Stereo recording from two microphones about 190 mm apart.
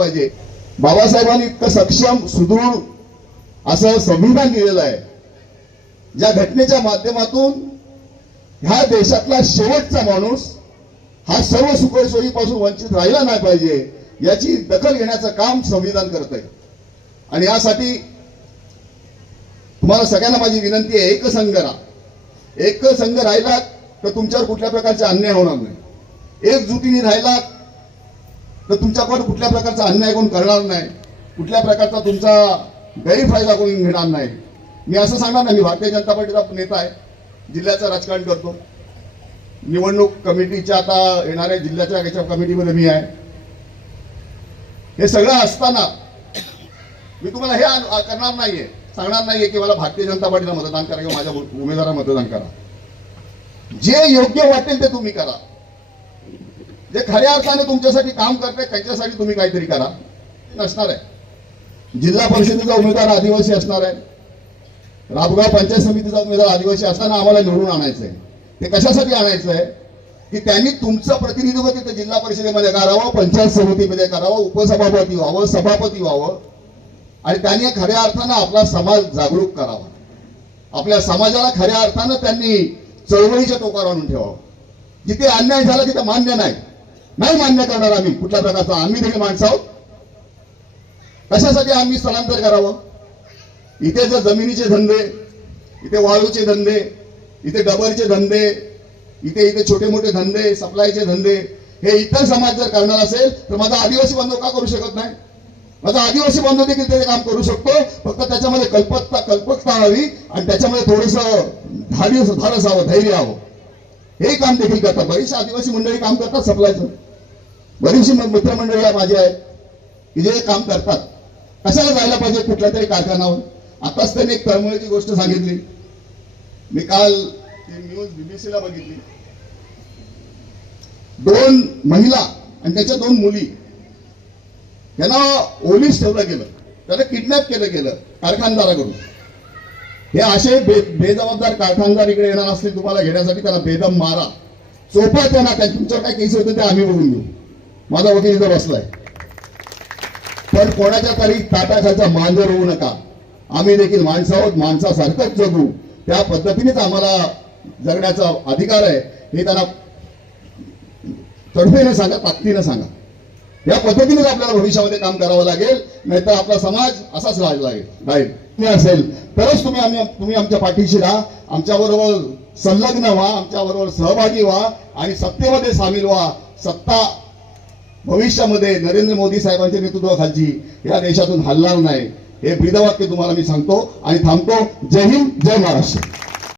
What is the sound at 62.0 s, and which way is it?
A man's voice, 40° left (ahead or behind).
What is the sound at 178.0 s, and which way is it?
Speech, 10° left (ahead or behind).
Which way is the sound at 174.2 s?
15° left (ahead or behind).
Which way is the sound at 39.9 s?
45° left (ahead or behind).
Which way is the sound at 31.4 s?
45° left (ahead or behind).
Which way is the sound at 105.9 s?
45° left (ahead or behind).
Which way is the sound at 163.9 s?
45° left (ahead or behind).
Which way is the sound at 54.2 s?
45° left (ahead or behind).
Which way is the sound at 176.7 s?
35° left (ahead or behind).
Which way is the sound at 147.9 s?
45° left (ahead or behind).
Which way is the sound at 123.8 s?
45° left (ahead or behind).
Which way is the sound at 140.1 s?
45° left (ahead or behind).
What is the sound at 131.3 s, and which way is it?
A man's voice, 45° left (ahead or behind).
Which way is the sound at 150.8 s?
50° left (ahead or behind).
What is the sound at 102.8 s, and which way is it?
Speech, 45° left (ahead or behind).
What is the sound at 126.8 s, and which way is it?
A man's voice, 45° left (ahead or behind).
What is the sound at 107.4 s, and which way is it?
Speech, 45° left (ahead or behind).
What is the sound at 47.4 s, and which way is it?
A man's voice, 50° left (ahead or behind).